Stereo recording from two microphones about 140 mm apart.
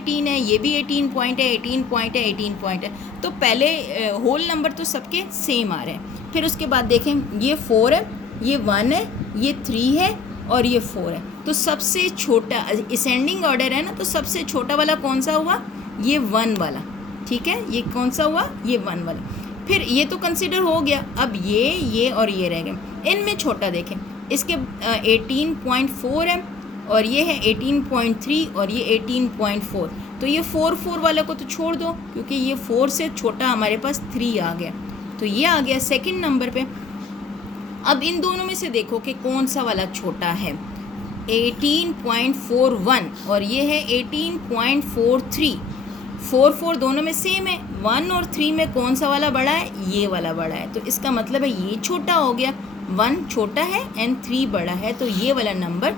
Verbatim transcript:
Eighteen है, ये भी एटीन पॉइंट है, एटीन पॉइंट है, एटीन पॉइंट है। तो पहले होल नंबर तो सबके सेम आ रहे हैं। फिर उसके बाद देखें, ये फोर है, ये वन है, ये थ्री है और ये फोर है। तो सबसे छोटा असेंडिंग ऑर्डर है ना, तो सबसे छोटा वाला कौन सा हुआ? ये वन वाला, ठीक है। ये कौन सा हुआ? ये वन वाला। फिर ये तो कंसिडर हो गया। अब ये ये और ये रह गए। इनमें छोटा देखें, इसके एटीन पॉइंट फोर है और ये है एटीन पॉइंट थ्री और ये एटीन पॉइंट फोर। तो ये फोर फोर वाला को तो छोड़ दो, क्योंकि ये फोर से छोटा हमारे पास थ्री आ गया। तो ये आ गया सेकंड नंबर पे। अब इन दोनों में से देखो कि कौन सा वाला छोटा है। एटीन पॉइंट फोर वन और ये है eighteen point four three. Four four दोनों में सेम है। वन और थ्री में कौन सा वाला बड़ा है? ये वाला बड़ा है। तो इसका मतलब है ये छोटा हो गया, वन छोटा है एंड थ्री बड़ा है। तो ये वाला नंबर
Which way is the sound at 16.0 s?
65° left (ahead or behind).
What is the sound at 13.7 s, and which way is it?
Speech, centre (ahead or behind).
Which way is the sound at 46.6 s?
60° left (ahead or behind).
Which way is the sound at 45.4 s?
55° left (ahead or behind).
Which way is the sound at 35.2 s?
55° left (ahead or behind).